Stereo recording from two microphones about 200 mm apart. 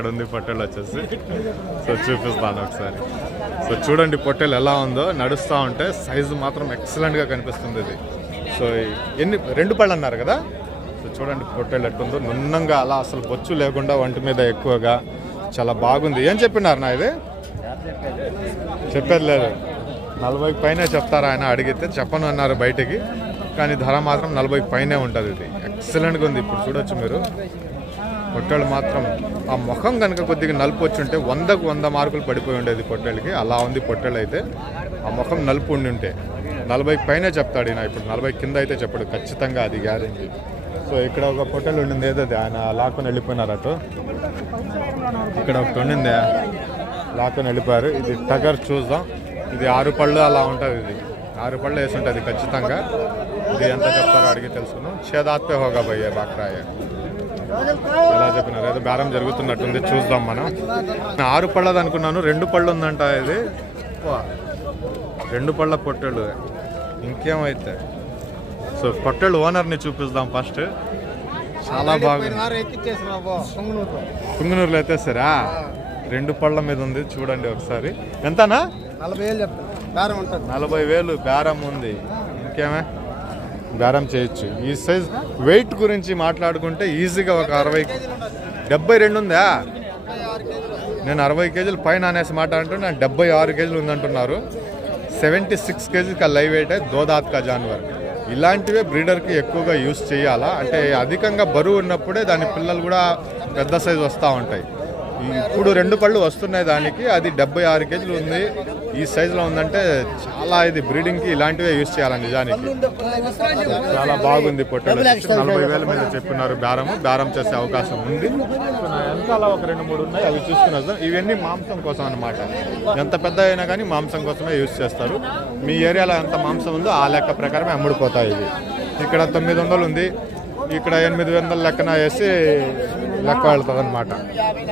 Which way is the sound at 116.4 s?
5° right (ahead or behind).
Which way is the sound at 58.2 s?
5° left (ahead or behind).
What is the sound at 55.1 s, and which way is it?
A man's voice, centre (ahead or behind).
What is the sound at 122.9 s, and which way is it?
A man's voice, centre (ahead or behind).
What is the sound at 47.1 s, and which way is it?
A man's voice, 15° right (ahead or behind).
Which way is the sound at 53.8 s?
40° left (ahead or behind).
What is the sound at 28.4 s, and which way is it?
Speech, centre (ahead or behind).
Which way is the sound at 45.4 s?
Centre (ahead or behind).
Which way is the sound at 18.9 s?
5° right (ahead or behind).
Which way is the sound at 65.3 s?
5° right (ahead or behind).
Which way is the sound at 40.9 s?
15° right (ahead or behind).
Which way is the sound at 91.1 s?
Centre (ahead or behind).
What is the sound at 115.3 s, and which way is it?
Speech, 15° right (ahead or behind).